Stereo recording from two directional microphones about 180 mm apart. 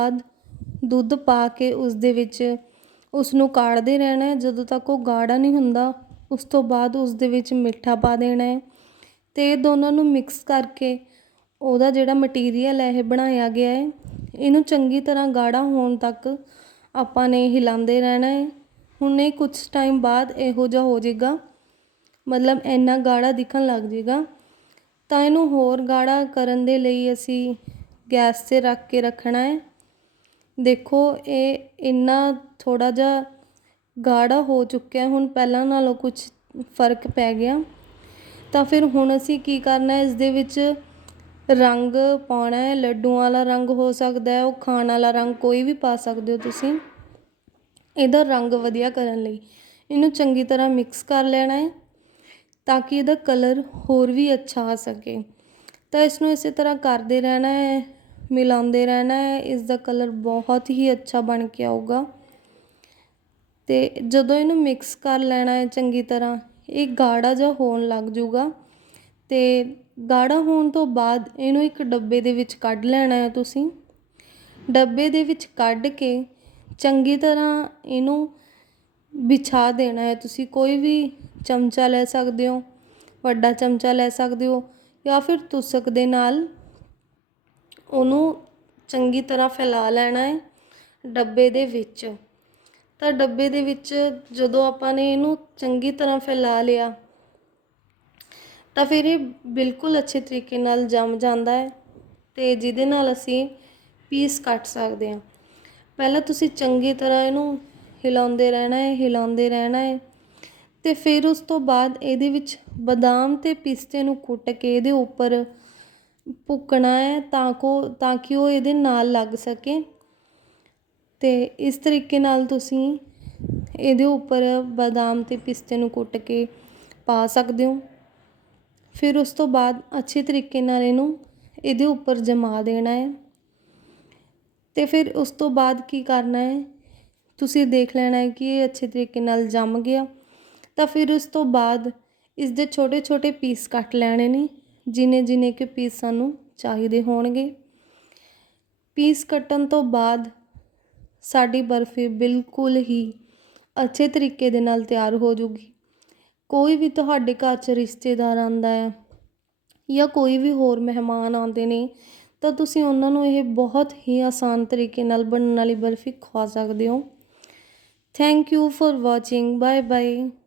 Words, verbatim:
ਬਾਅਦ ਦੁੱਧ ਪਾ ਕੇ ਉਸ ਦੇ ਵਿੱਚ ਉਸਨੂੰ ਕਾੜਦੇ ਰਹਿਣਾ ਹੈ ਜਦੋਂ ਤੱਕ ਉਹ ਗਾੜਾ ਨਹੀਂ ਹੁੰਦਾ। ਉਸ ਤੋਂ ਬਾਅਦ ਉਸ ਦੇ ਵਿੱਚ ਮਿੱਠਾ ਪਾ ਦੇਣਾ ਹੈ ਅਤੇ ਦੋਨਾਂ ਨੂੰ ਮਿਕਸ ਕਰਕੇ ਉਹਦਾ ਜਿਹੜਾ ਮਟੀਰੀਅਲ ਹੈ ਇਹ ਬਣਾਇਆ ਗਿਆ ਹੈ, ਇਹਨੂੰ ਚੰਗੀ ਤਰ੍ਹਾਂ ਗਾੜਾ ਹੋਣ ਤੱਕ ਆਪਾਂ ਨੇ ਹਿਲਾਉਂਦੇ ਰਹਿਣਾ ਹੈ। ਹੁਣ ਇਹ ਕੁਛ ਟਾਈਮ ਬਾਅਦ ਇਹੋ ਜਿਹਾ ਹੋ ਜਾਏਗਾ, ਮਤਲਬ ਇੰਨਾ ਗਾੜਾ ਦਿਖਣ ਲੱਗ ਜਾਏਗਾ। ਤਾਂ ਇਹਨੂੰ ਹੋਰ ਗਾੜਾ ਕਰਨ ਦੇ ਲਈ ਅਸੀਂ ਗੈਸ 'ਤੇ ਰੱਖ ਕੇ ਰੱਖਣਾ ਹੈ। ਦੇਖੋ ਇਹ ਇੰਨਾ ਥੋੜ੍ਹਾ ਜਿਹਾ ਗਾੜਾ ਹੋ ਚੁੱਕਿਆ, ਹੁਣ ਪਹਿਲਾਂ ਨਾਲੋਂ ਕੁਛ ਫਰਕ ਪੈ ਗਿਆ। ਤਾਂ ਫਿਰ ਹੁਣ ਅਸੀਂ ਕੀ ਕਰਨਾ ਹੈ, ਇਸ ਦੇ ਵਿੱਚ ਰੰਗ ਪਾਉਣਾ ਹੈ। ਲੱਡੂਆਂ ਵਾਲਾ ਰੰਗ ਹੋ ਸਕਦਾ ਹੈ, ਉਹ ਖਾਣ ਵਾਲਾ ਰੰਗ ਕੋਈ ਵੀ ਪਾ ਸਕਦੇ ਹੋ ਤੁਸੀਂ, ਇਹਦਾ ਰੰਗ ਵਧੀਆ ਕਰਨ ਲਈ। ਇਹਨੂੰ ਚੰਗੀ ਤਰ੍ਹਾਂ ਮਿਕਸ ਕਰ ਲੈਣਾ ਹੈ ਤਾਂ ਕਿ ਇਹਦਾ ਕਲਰ ਹੋਰ ਵੀ ਅੱਛਾ ਆ ਸਕੇ। ਤਾਂ ਇਸ ਨੂੰ ਇਸੇ ਤਰ੍ਹਾਂ ਕਰਦੇ ਰਹਿਣਾ ਹੈ, ਮਿਲਾਉਂਦੇ ਰਹਿਣਾ ਹੈ। ਇਸ ਦਾ ਕਲਰ ਬਹੁਤ ਹੀ ਅੱਛਾ ਬਣ ਕੇ ਆਊਗਾ। ਅਤੇ ਜਦੋਂ ਇਹਨੂੰ ਮਿਕਸ ਕਰ ਲੈਣਾ ਹੈ ਚੰਗੀ ਤਰ੍ਹਾਂ, ਇਹ ਗਾੜਾ ਜਿਹਾ ਹੋਣ ਲੱਗ ਜੂਗਾ। ਅਤੇ ਗਾੜਾ ਹੋਣ ਤੋਂ ਬਾਅਦ ਇਹਨੂੰ ਇੱਕ ਡੱਬੇ ਦੇ ਵਿੱਚ ਕੱਢ ਲੈਣਾ ਹੈ ਤੁਸੀਂ। ਡੱਬੇ ਦੇ ਵਿੱਚ ਕੱਢ ਕੇ ਚੰਗੀ ਤਰ੍ਹਾਂ ਇਹਨੂੰ ਵਿਛਾ ਦੇਣਾ ਹੈ ਤੁਸੀਂ। ਕੋਈ ਵੀ ਚਮਚਾ ਲੈ ਸਕਦੇ ਹੋ, ਵੱਡਾ ਚਮਚਾ ਲੈ ਸਕਦੇ ਹੋ, ਜਾਂ ਫਿਰ ਤੁਸਕ ਦੇ ਨਾਲ ਉਹਨੂੰ ਚੰਗੀ ਤਰ੍ਹਾਂ ਫੈਲਾ ਲੈਣਾ ਹੈ ਡੱਬੇ ਦੇ ਵਿੱਚ। ਤਾਂ ਡੱਬੇ ਦੇ ਵਿੱਚ ਜਦੋਂ ਆਪਾਂ ਨੇ ਇਹਨੂੰ ਚੰਗੀ ਤਰ੍ਹਾਂ ਫੈਲਾ ਲਿਆ ਤਾਂ ਫਿਰ ਇਹ ਬਿਲਕੁਲ ਅੱਛੇ ਤਰੀਕੇ ਨਾਲ ਜੰਮ ਜਾਂਦਾ ਹੈ ਅਤੇ ਜਿਹਦੇ ਨਾਲ ਅਸੀਂ ਪੀਸ ਕੱਟ ਸਕਦੇ ਹਾਂ। ਪਹਿਲਾਂ ਤੁਸੀਂ ਚੰਗੀ ਤਰ੍ਹਾਂ ਇਹਨੂੰ ਹਿਲਾਉਂਦੇ ਰਹਿਣਾ ਹੈ ਹਿਲਾਉਂਦੇ ਰਹਿਣਾ ਹੈ ਅਤੇ ਫਿਰ ਉਸ ਤੋਂ ਬਾਅਦ ਇਹਦੇ ਵਿੱਚ ਬਦਾਮ ਅਤੇ ਪਿਸਤੇ ਨੂੰ ਕੁੱਟ ਕੇ ਇਹਦੇ ਉੱਪਰ ਭੁੱਕਣਾ ਹੈ ਤਾਂ ਕੋ ਤਾਂ ਕਿ ਉਹ ਇਹਦੇ ਨਾਲ ਲੱਗ ਸਕੇ। ਅਤੇ ਇਸ ਤਰੀਕੇ ਨਾਲ ਤੁਸੀਂ ਇਹਦੇ ਉੱਪਰ ਬਦਾਮ ਅਤੇ ਪਿਸਤੇ ਨੂੰ ਕੁੱਟ ਕੇ ਪਾ ਸਕਦੇ ਹੋ। ਫਿਰ ਉਸ ਤੋਂ ਬਾਅਦ ਅੱਛੇ ਤਰੀਕੇ ਨਾਲ ਇਹਨੂੰ ਇਹਦੇ ਉੱਪਰ ਜਮਾ ਦੇਣਾ ਹੈ। ਅਤੇ ਫਿਰ ਉਸ ਤੋਂ ਬਾਅਦ ਕੀ ਕਰਨਾ ਹੈ, ਤੁਸੀਂ ਦੇਖ ਲੈਣਾ ਹੈ ਕਿ ਇਹ ਅੱਛੇ ਤਰੀਕੇ ਨਾਲ ਜੰਮ ਗਿਆ। ਤਾਂ ਫਿਰ ਉਸ ਤੋਂ ਬਾਅਦ ਇਸ ਦੇ ਛੋਟੇ ਛੋਟੇ ਪੀਸ ਕੱਟ ਲੈਣੇ ਨੇ, ਜਿੰਨੇ ਜਿੰਨੇ ਕਿ ਪੀਸ ਸਾਨੂੰ ਚਾਹੀਦੇ ਹੋਣਗੇ। ਪੀਸ ਕੱਟਣ ਤੋਂ ਬਾਅਦ ਸਾਡੀ ਬਰਫੀ ਬਿਲਕੁਲ ਹੀ ਅੱਛੇ ਤਰੀਕੇ ਦੇ ਨਾਲ ਤਿਆਰ ਹੋ ਜੂਗੀ। ਕੋਈ ਵੀ ਤੁਹਾਡੇ ਘਰ 'ਚ ਰਿਸ਼ਤੇਦਾਰ ਆਉਂਦਾ ਹੈ ਜਾਂ ਕੋਈ ਵੀ ਹੋਰ ਮਹਿਮਾਨ ਆਉਂਦੇ ਨੇ ਤਾਂ ਤੁਸੀਂ ਉਹਨਾਂ ਨੂੰ ਇਹ ਬਹੁਤ ਹੀ ਆਸਾਨ ਤਰੀਕੇ ਨਾਲ ਬਣਨ ਵਾਲੀ ਬਰਫੀ ਖਵਾ ਸਕਦੇ ਹੋ। Thank you for watching. Bye bye.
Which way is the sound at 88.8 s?
50° right (ahead or behind).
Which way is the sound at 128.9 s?
50° right (ahead or behind).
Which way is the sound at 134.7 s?
50° right (ahead or behind).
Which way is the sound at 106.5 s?
50° right (ahead or behind).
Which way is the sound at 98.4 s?
50° right (ahead or behind).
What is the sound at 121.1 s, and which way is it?
A woman's voice, 50° right (ahead or behind).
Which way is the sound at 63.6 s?
50° right (ahead or behind).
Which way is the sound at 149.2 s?
45° right (ahead or behind).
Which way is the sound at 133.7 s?
40° right (ahead or behind).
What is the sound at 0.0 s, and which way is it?
Speech, 50° right (ahead or behind).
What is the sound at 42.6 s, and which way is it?
Speech, 50° right (ahead or behind).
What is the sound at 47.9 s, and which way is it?
Speech, 50° right (ahead or behind).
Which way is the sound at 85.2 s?
50° right (ahead or behind).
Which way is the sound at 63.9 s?
55° right (ahead or behind).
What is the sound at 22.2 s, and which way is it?
A woman's voice, 50° right (ahead or behind).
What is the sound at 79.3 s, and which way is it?
A woman's voice, 50° right (ahead or behind).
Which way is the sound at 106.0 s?
50° right (ahead or behind).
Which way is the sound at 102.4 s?
45° right (ahead or behind).